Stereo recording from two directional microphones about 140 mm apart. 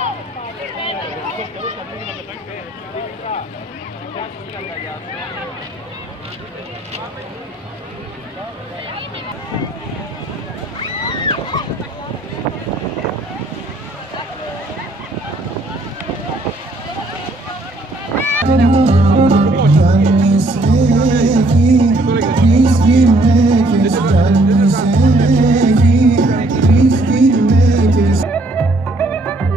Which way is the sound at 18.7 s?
45° right (ahead or behind).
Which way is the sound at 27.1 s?
85° right.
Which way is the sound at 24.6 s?
55° right (ahead or behind).